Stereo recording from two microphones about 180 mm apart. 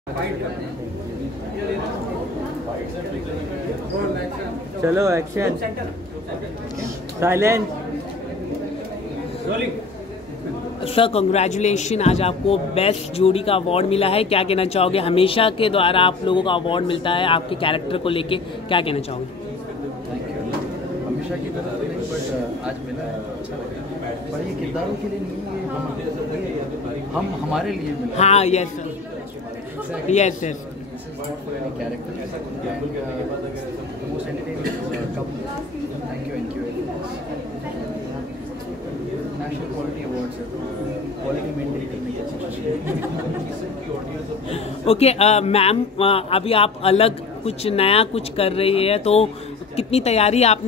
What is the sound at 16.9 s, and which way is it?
A man's voice, 30° left (ahead or behind).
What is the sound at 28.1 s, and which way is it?
Speech, 35° left (ahead or behind).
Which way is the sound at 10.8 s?
30° left (ahead or behind).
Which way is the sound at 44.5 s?
35° left (ahead or behind).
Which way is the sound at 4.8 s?
15° right (ahead or behind).